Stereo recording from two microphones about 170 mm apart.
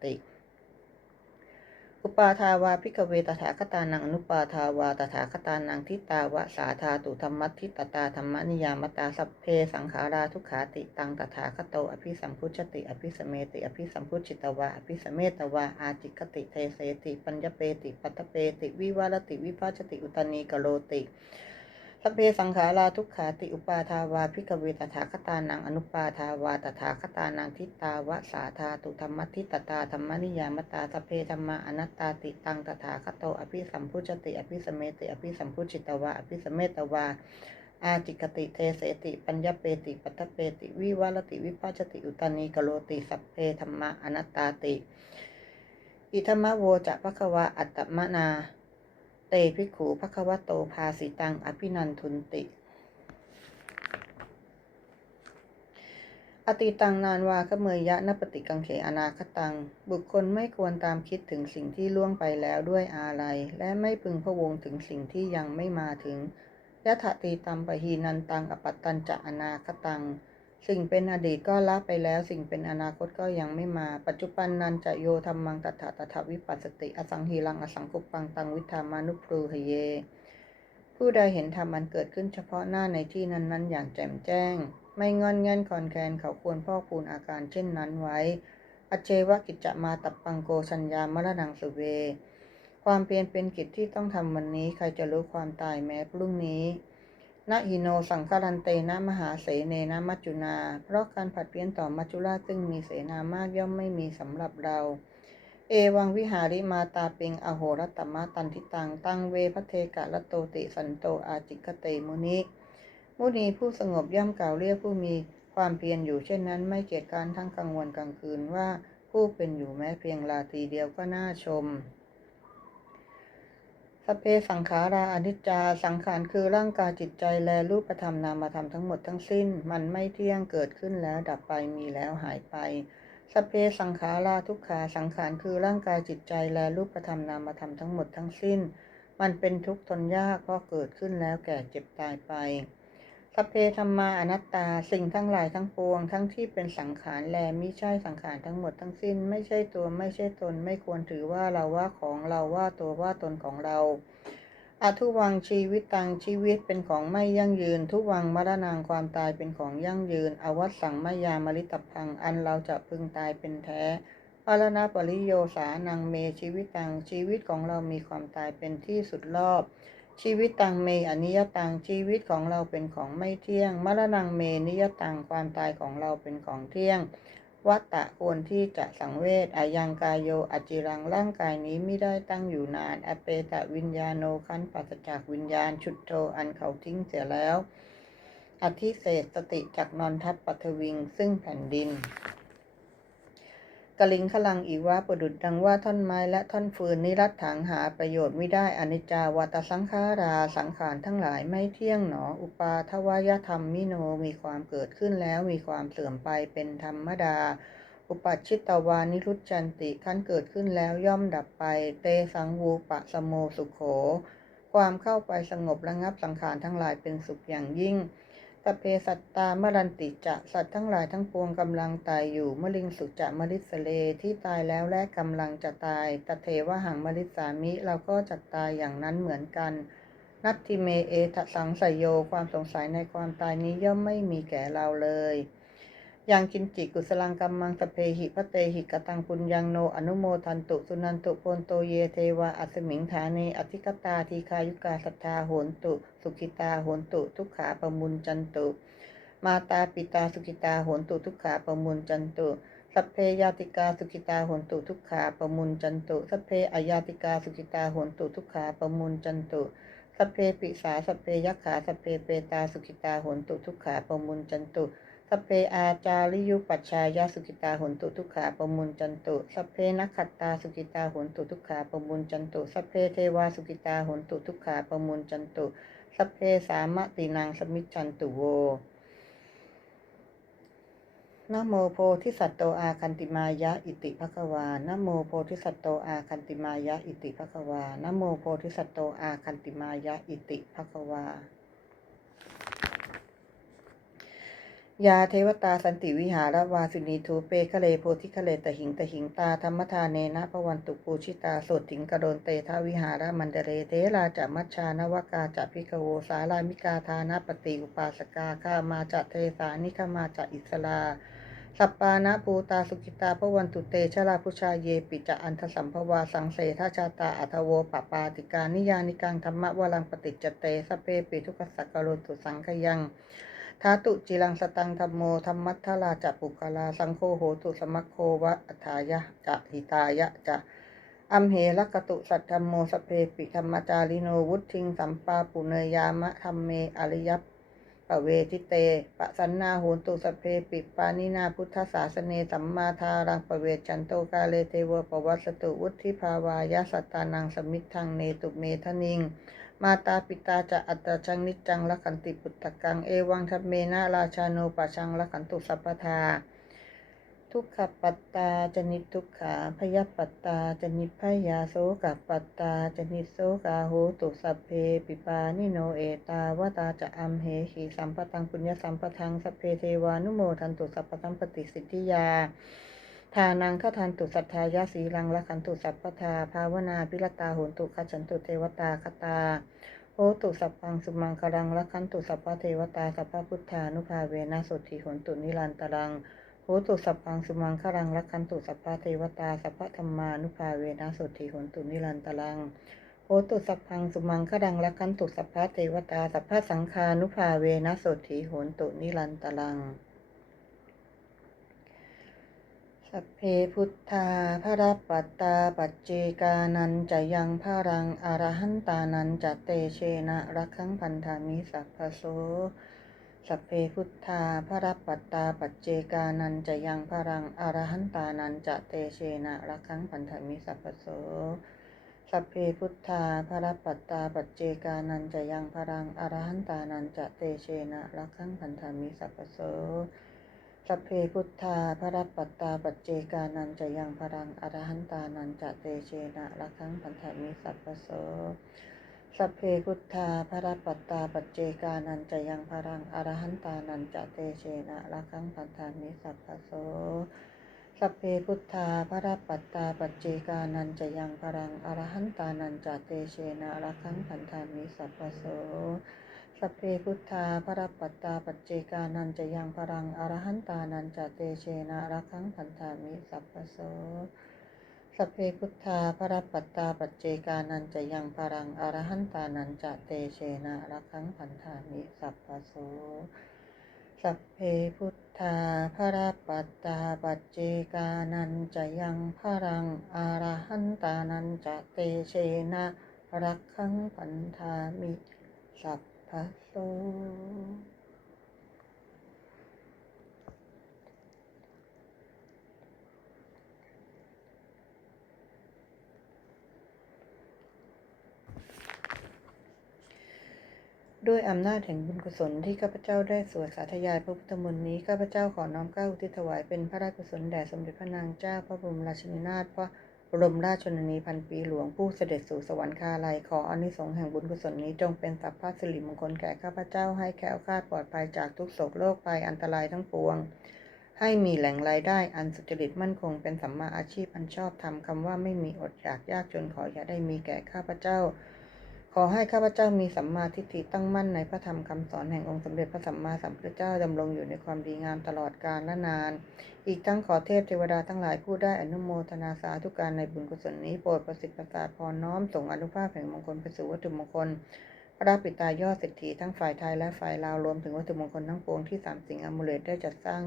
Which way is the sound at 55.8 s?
25° right (ahead or behind).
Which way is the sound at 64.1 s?
Centre (ahead or behind).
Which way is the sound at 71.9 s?
25° right (ahead or behind).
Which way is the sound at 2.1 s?
25° right (ahead or behind).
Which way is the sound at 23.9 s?
25° right (ahead or behind).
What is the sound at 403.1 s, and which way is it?
A woman's voice, 25° right (ahead or behind).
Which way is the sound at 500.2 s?
25° right (ahead or behind).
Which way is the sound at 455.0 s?
25° right (ahead or behind).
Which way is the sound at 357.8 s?
25° right (ahead or behind).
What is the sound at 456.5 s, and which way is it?
A woman's voice, 25° right (ahead or behind).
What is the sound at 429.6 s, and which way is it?
A woman's voice, 30° right (ahead or behind).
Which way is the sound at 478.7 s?
25° right (ahead or behind).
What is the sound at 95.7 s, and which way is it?
A woman's voice, 25° right (ahead or behind).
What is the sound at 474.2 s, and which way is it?
A woman's voice, 25° right (ahead or behind).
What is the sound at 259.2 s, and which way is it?
Speech, 25° right (ahead or behind).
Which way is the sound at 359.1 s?
25° right (ahead or behind).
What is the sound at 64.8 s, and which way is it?
A woman's voice, 25° right (ahead or behind).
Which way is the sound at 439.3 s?
25° right (ahead or behind).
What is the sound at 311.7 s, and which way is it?
A woman's voice, 25° right (ahead or behind).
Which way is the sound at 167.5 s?
25° right (ahead or behind).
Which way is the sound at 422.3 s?
25° right (ahead or behind).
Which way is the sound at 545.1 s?
25° right (ahead or behind).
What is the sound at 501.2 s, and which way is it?
A woman's voice, 25° right (ahead or behind).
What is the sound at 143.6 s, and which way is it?
Speech, 25° right (ahead or behind).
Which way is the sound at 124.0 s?
25° right (ahead or behind).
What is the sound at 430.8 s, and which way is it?
A woman's voice, 25° right (ahead or behind).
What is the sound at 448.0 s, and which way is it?
A woman's voice, 25° right (ahead or behind).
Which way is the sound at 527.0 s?
25° right (ahead or behind).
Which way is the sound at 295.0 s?
25° right (ahead or behind).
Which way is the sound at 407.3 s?
25° right (ahead or behind).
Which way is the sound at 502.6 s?
25° right (ahead or behind).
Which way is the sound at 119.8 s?
25° right (ahead or behind).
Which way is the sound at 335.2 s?
25° right (ahead or behind).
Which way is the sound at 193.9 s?
25° right (ahead or behind).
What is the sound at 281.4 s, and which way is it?
A woman's voice, 25° right (ahead or behind).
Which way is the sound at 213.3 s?
Centre (ahead or behind).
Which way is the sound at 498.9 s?
10° right (ahead or behind).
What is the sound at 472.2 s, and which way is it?
A woman's voice, 25° right (ahead or behind).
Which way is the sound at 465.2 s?
25° right (ahead or behind).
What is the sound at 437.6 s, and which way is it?
A woman's voice, 25° right (ahead or behind).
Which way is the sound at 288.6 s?
25° right (ahead or behind).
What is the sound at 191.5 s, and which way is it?
Speech, 30° right (ahead or behind).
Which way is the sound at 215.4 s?
25° right (ahead or behind).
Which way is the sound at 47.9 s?
25° right (ahead or behind).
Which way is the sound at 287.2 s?
25° right (ahead or behind).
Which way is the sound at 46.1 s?
25° right (ahead or behind).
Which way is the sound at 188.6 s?
25° right (ahead or behind).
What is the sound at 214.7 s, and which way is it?
Speech, 25° right (ahead or behind).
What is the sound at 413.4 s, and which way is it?
A woman's voice, 25° right (ahead or behind).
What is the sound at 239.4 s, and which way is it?
Speech, 25° right (ahead or behind).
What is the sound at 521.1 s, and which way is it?
Speech, 25° right (ahead or behind).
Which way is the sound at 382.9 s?
25° right (ahead or behind).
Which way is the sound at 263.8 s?
25° right (ahead or behind).